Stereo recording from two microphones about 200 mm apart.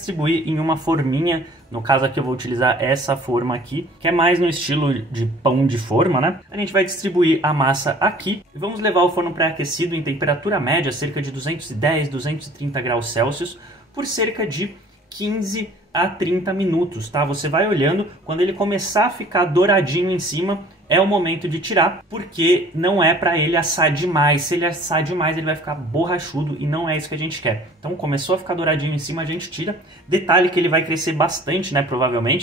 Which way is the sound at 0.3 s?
20° right (ahead or behind).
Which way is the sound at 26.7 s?
20° right (ahead or behind).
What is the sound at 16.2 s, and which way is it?
Speech, 20° right (ahead or behind).